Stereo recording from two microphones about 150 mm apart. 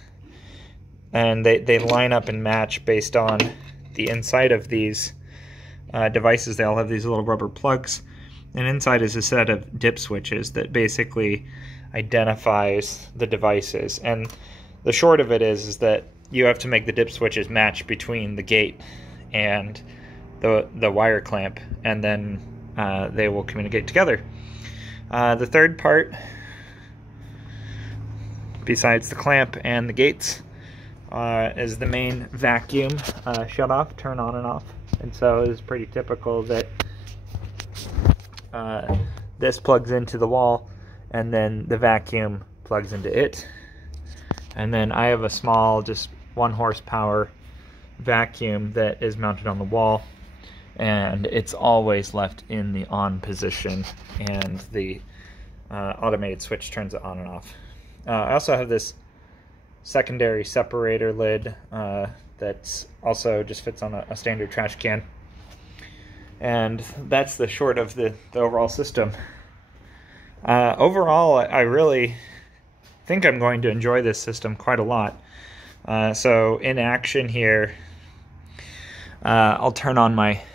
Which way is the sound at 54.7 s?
10° left (ahead or behind).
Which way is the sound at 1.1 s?
Centre (ahead or behind).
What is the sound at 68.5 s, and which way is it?
Speech, 15° right (ahead or behind).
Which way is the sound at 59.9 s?
20° left (ahead or behind).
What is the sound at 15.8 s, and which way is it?
Speech, 5° right (ahead or behind).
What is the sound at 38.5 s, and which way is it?
Speech, 5° left (ahead or behind).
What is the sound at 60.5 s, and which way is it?
Speech, 20° left (ahead or behind).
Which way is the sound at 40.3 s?
15° left (ahead or behind).